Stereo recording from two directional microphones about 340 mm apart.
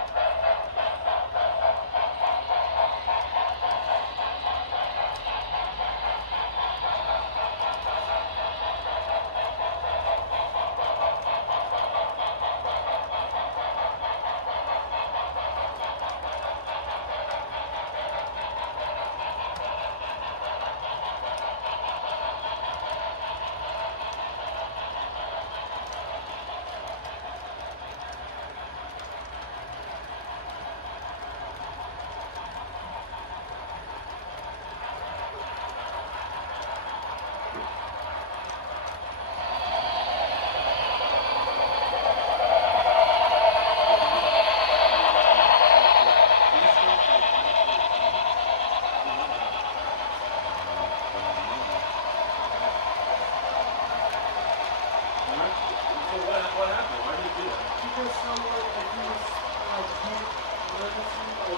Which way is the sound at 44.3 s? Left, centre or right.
Centre.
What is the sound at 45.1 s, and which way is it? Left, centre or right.
Radio, left.